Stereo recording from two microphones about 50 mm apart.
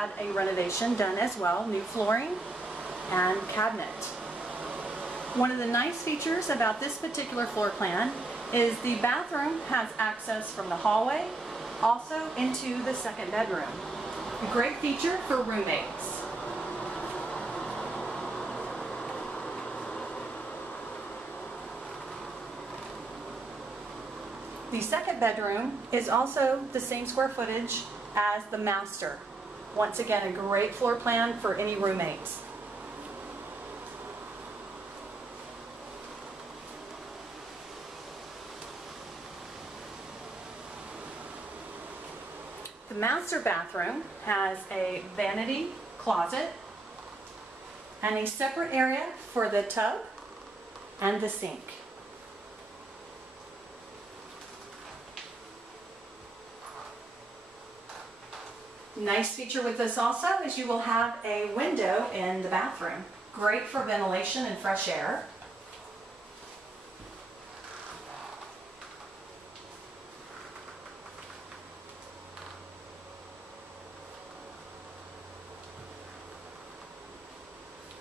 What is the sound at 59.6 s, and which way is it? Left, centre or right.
Speech, right.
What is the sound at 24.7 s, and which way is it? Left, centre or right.
A woman's voice, right.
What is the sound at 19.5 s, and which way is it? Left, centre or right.
Train, left.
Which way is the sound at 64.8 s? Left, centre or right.
Centre.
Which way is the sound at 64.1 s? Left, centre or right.
Right.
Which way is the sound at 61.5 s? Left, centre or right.
Right.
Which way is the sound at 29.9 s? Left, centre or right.
Right.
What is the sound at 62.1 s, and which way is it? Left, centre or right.
A woman's voice, centre.